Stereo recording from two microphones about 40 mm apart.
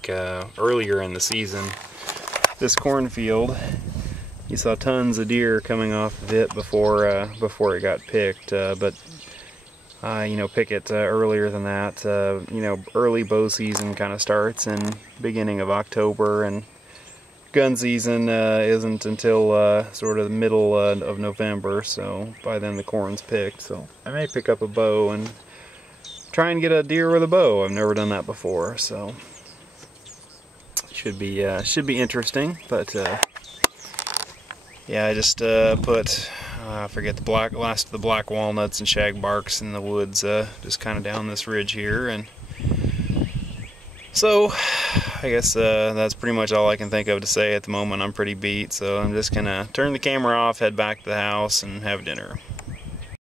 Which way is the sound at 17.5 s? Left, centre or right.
Right.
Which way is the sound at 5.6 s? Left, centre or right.
Right.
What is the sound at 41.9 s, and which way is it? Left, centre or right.
Speech, centre.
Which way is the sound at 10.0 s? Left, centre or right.
Right.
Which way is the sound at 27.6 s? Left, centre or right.
Right.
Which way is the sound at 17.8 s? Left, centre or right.
Right.